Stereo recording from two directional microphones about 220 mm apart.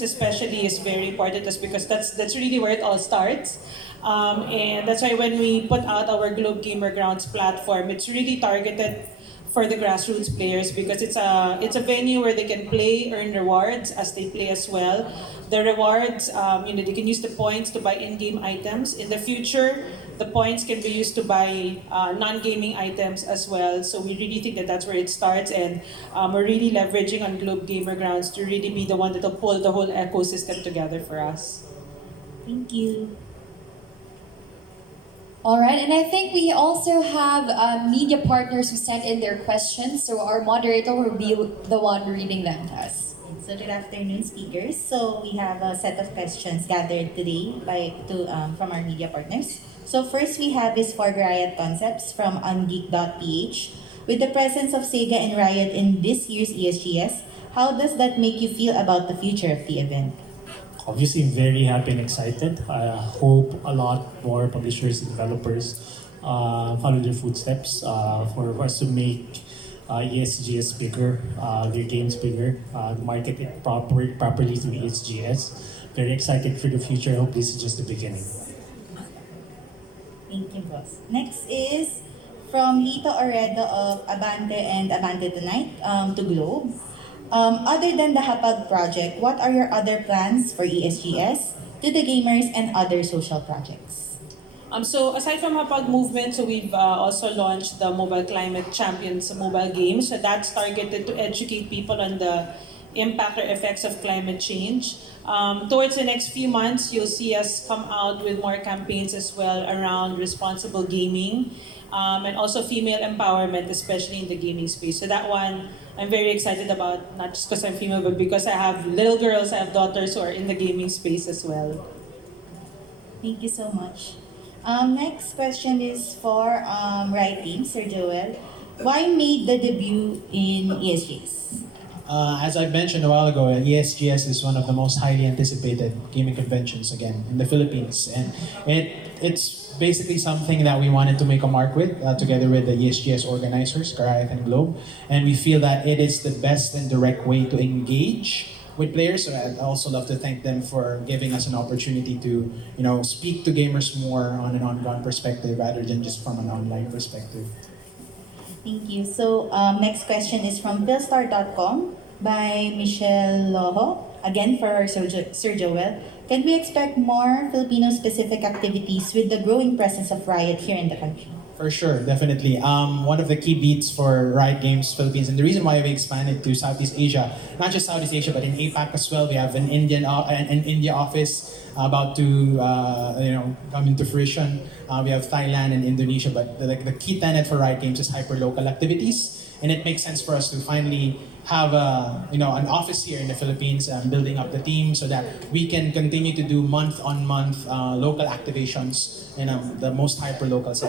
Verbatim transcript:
especially is very important just because that's that's really where it all starts. Um, and that's why when we put out our Globe Gamer Grounds platform, it's really targeted for the grassroots players because it's a it's a venue where they can play, earn rewards as they play as well. The rewards, um, you know, they can use the points to buy in-game items. In the future, the points can be used to buy uh, non-gaming items as well. So we really think that that's where it starts, and um, we're really leveraging on Globe Gamer Grounds to really be the one that will pull the whole ecosystem together for us. Thank you. All right, and I think we also have uh, media partners who sent in their questions, so our moderator will be the one reading them to us. So good afternoon, speakers. So we have a set of questions gathered today by to um, from our media partners. So first we have is for Riot Concepts from ungeek dot p h. With the presence of Sega and Riot in this year's E S G S, how does that make you feel about the future of the event? Obviously, very happy and excited. I hope a lot more publishers and developers uh, follow their footsteps uh, for us to make uh, E S G S bigger, uh, their games bigger, uh, market it proper, properly through E S G S. Very excited for the future. I hope this is just the beginning. Thank you, boss. Next is from Lito Oredo of Abante and Abante Tonight um, to Globe. Um, other than the Hapag project, what are your other plans for E S G S, to the gamers, and other social projects? Um, so aside from Hapag movement, so we've uh, also launched the Mobile Climate Champions mobile game. So that's targeted to educate people on the impact or effects of climate change. Um, towards the next few months, you'll see us come out with more campaigns as well around responsible gaming. Um, and also female empowerment, especially in the gaming space. So that one, I'm very excited about, not just because I'm female, but because I have little girls, I have daughters who are in the gaming space as well. Thank you so much. Um, next question is for um, Riot Team, Sir Joel. Why made the debut in E S G S? Uh, as I mentioned a while ago, E S G S is one of the most highly anticipated gaming conventions, again, in the Philippines. And it it's basically something that we wanted to make a mark with, uh, together with the E S G S organizers, Riot and Globe. And we feel that it is the best and direct way to engage with players. So I'd also love to thank them for giving us an opportunity to, you know, speak to gamers more on an on-ground perspective rather than just from an online perspective. Thank you. So um, next question is from Philstar dot com by Michelle Loho, again for Sir, jo- Sir Joel. Can we expect more Filipino-specific activities with the growing presence of Riot here in the country? For sure, definitely. Um, one of the key beats for Riot Games Philippines, and the reason why we expanded to Southeast Asia, not just Southeast Asia, but in APAC as well. We have an Indian, uh, an India office about to, uh, you know, come into fruition. Uh, we have Thailand and Indonesia, but the, the key tenet for Riot Games is hyper-local activities, and it makes sense for us to finally have a, you know, an office here in the Philippines, um, building up the team so that we can continue to do month-on-month uh, local activations in um, the most hyper-local setting.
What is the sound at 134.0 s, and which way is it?
Speech, 25° right (ahead or behind).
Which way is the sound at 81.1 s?
25° right (ahead or behind).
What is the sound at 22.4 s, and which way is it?
A woman's voice, 25° right (ahead or behind).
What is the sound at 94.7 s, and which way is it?
A woman's voice, 25° right (ahead or behind).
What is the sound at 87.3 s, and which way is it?
A woman's voice, 25° right (ahead or behind).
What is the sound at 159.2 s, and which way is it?
Speech, 25° right (ahead or behind).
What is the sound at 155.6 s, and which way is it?
Speech, 25° right (ahead or behind).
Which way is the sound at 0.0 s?
25° right (ahead or behind).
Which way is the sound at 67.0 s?
25° right (ahead or behind).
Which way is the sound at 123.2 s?
20° right (ahead or behind).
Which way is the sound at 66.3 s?
20° right (ahead or behind).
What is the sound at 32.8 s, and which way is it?
A woman's voice, 25° right (ahead or behind).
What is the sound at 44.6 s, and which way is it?
A woman's voice, 25° right (ahead or behind).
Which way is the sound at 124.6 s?
25° right (ahead or behind).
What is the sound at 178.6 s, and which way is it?
A man's voice, 25° right (ahead or behind).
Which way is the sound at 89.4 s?
25° right (ahead or behind).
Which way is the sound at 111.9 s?
25° right (ahead or behind).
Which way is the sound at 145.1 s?
25° right (ahead or behind).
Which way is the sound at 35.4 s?
25° right (ahead or behind).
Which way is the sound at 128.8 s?
25° right (ahead or behind).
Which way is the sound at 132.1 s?
25° right (ahead or behind).